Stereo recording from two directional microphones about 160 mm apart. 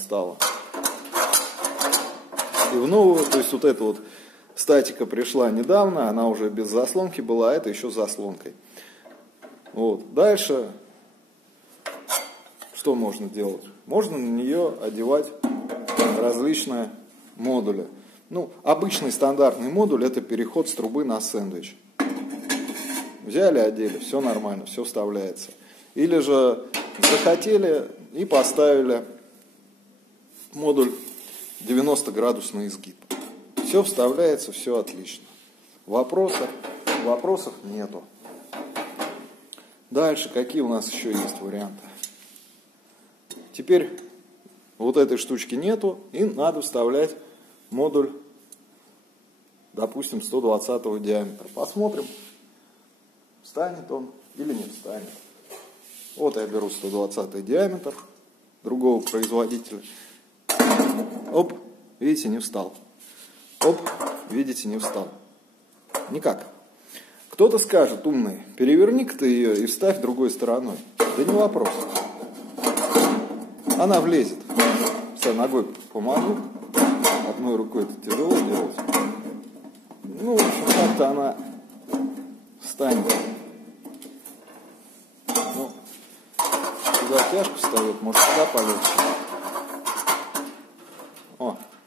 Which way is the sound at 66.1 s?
Centre (ahead or behind).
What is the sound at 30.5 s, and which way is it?
A man's voice, 10° right (ahead or behind).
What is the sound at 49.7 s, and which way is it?
Speech, 15° right (ahead or behind).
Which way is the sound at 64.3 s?
Centre (ahead or behind).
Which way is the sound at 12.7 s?
15° right (ahead or behind).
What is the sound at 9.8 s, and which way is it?
Speech, 10° right (ahead or behind).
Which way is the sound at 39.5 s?
10° right (ahead or behind).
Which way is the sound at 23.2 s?
5° right (ahead or behind).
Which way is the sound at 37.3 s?
20° left (ahead or behind).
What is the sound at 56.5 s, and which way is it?
Speech, 10° right (ahead or behind).